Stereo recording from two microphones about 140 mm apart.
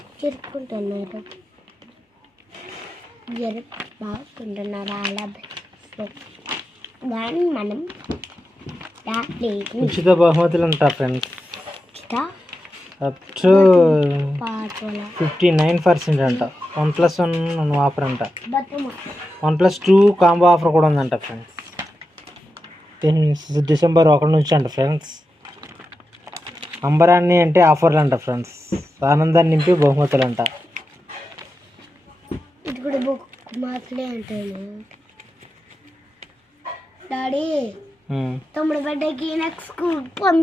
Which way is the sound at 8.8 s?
10° right (ahead or behind).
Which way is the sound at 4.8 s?
25° right (ahead or behind).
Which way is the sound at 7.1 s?
Centre (ahead or behind).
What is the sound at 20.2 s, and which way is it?
A man's voice, centre (ahead or behind).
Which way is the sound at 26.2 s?
25° right (ahead or behind).